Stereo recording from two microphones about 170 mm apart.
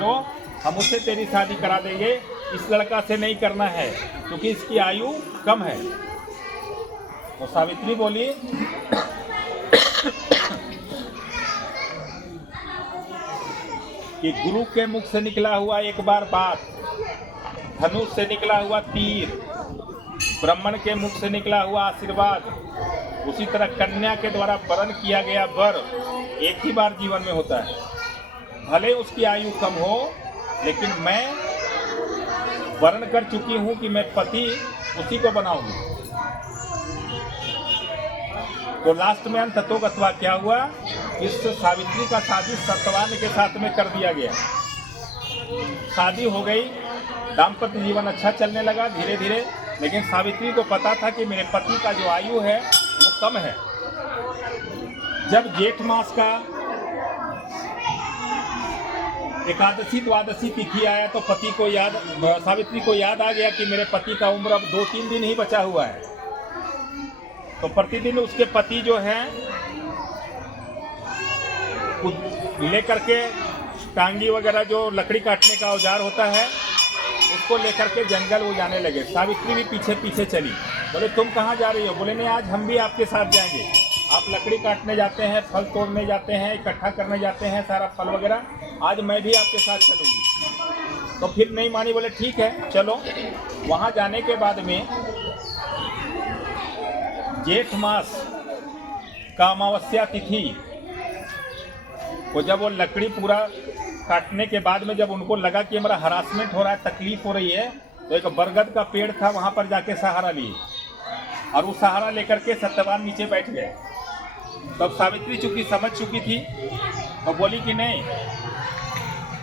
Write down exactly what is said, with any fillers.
तो हम उससे तेरी शादी करा देंगे, इस लड़का से नहीं करना है क्योंकि इसकी आयु कम है। तो सावित्री बोली कि गुरु के मुख से निकला हुआ एक बार बात, धनुष से निकला हुआ तीर, ब्राह्मण के मुख से निकला हुआ आशीर्वाद, उसी तरह कन्या के द्वारा वरण किया गया वर एक ही बार जीवन में होता है। भले उसकी आयु कम हो, लेकिन मैं वरण कर चुकी हूं कि मैं पति उसी को बनाऊंगी। तो लास्ट में अंततोगत्वा क्या हुआ, इस सावित्री का शादी सत्यवान के साथ में कर दिया गया। शादी हो गई, दाम्पत्य जीवन अच्छा चलने लगा धीरे धीरे, लेकिन सावित्री को पता था कि मेरे पति का जो आयु है वो कम है। जब जेठ मास का एकादशी द्वादशी तिथि आया तो पति को याद, सावित्री को याद आ गया कि मेरे पति का उम्र अब दो तीन दिन ही बचा हुआ है। तो प्रतिदिन उसके पति जो है लेकर के टांगी वगैरह जो लकड़ी काटने का औजार होता है उसको लेकर के जंगल वो जाने लगे। सावित्री भी पीछे पीछे चली। बोले तुम कहाँ जा रही हो? बोले नहीं, आज हम भी आपके साथ जाएंगे। आप लकड़ी काटने जाते हैं, फल तोड़ने जाते हैं, इकट्ठा करने जाते हैं सारा फल वगैरह, आज मैं भी आपके साथ चलूँगी। तो फिर नहीं मानी, बोले ठीक है चलो। वहाँ जाने के बाद में जेठ मास का अमावस्या तिथि को जब वो लकड़ी पूरा काटने के बाद में जब उनको लगा कि हमारा हरासमेंट हो रहा है, तकलीफ हो रही है, तो एक बरगद का पेड़ था, वहाँ पर जाके सहारा लिए और वो सहारा लेकर के सत्यवान नीचे बैठ गए। तब सावित्री चूंकि समझ चुकी थी तो बोली कि नहीं,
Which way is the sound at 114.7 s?
15° left (ahead or behind).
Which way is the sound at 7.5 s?
15° left (ahead or behind).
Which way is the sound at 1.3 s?
Centre (ahead or behind).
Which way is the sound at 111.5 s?
10° left (ahead or behind).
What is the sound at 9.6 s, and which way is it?
Cough, 15° left (ahead or behind).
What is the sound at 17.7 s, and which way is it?
A man's voice, 5° left (ahead or behind).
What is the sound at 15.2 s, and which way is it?
A man's voice, 10° left (ahead or behind).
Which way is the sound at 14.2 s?
50° left (ahead or behind).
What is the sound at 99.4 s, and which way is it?
A man's voice, 10° left (ahead or behind).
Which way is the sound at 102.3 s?
10° left (ahead or behind).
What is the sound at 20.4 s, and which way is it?
A man's voice, centre (ahead or behind).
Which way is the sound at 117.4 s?
10° left (ahead or behind).